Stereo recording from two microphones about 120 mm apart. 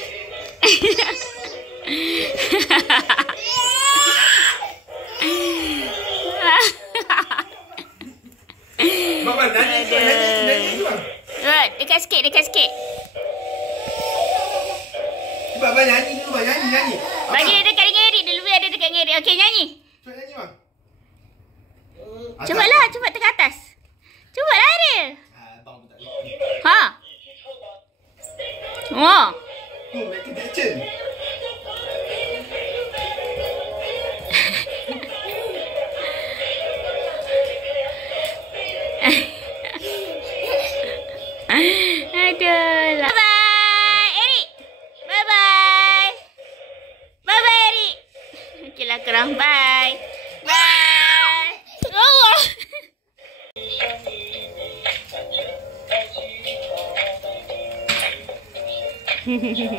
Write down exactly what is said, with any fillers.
Dekat sikit, dekat sikit. Cuba abang nyanyi dulu, bang. Nyanyi, nyanyi. Bagi dia dekat dengan Eric dulu. Ada dekat dengan Eric. Okey, nyanyi. Cuba nyanyi, bang. Cubalah, cuba tekan atas. Cubalah, Ariel. Ha. Oh. Oh, Michael Jackson. Aduh lah. Bye-bye, Eric. Bye-bye. Bye-bye, Eric. Okeylah korang. Bye. Bye. Allah. Hehehe.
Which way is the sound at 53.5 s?
35° left (ahead or behind).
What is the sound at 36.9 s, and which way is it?
Music, centre (ahead or behind).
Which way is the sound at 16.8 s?
5° right (ahead or behind).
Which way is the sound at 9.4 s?
25° left (ahead or behind).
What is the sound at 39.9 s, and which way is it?
Music, centre (ahead or behind).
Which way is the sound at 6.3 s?
10° left (ahead or behind).